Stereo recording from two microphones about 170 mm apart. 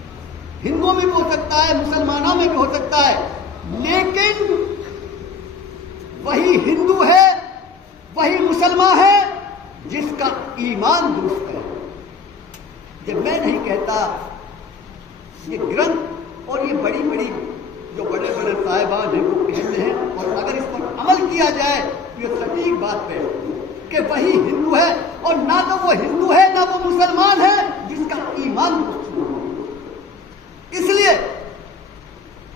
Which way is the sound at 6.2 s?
20° right (ahead or behind).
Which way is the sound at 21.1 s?
15° right (ahead or behind).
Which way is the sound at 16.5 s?
20° right (ahead or behind).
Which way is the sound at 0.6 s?
20° right (ahead or behind).